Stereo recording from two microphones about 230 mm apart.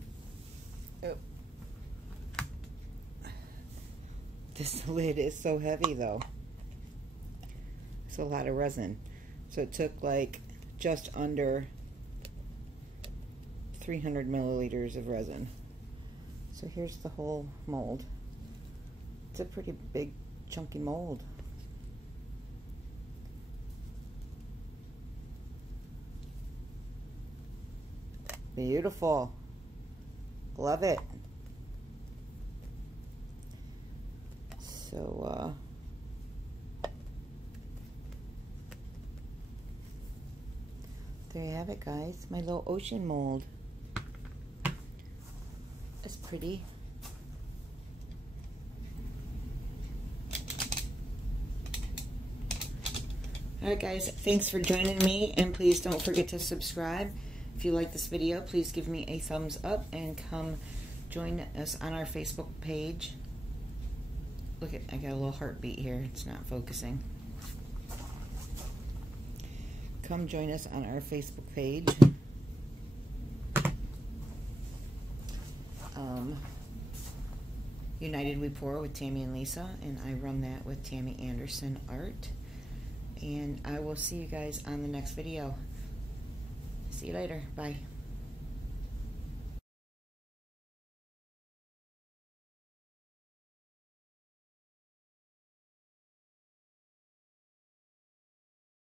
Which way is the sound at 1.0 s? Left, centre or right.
Right.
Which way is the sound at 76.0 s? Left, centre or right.
Centre.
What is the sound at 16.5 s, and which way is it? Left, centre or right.
Speech, centre.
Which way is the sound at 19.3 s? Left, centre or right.
Centre.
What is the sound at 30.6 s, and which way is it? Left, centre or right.
Speech, centre.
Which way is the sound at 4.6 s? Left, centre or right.
Right.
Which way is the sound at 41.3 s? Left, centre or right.
Centre.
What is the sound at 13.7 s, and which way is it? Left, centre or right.
Speech, right.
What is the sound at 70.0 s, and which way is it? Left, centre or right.
A woman's voice, right.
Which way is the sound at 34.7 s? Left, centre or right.
Centre.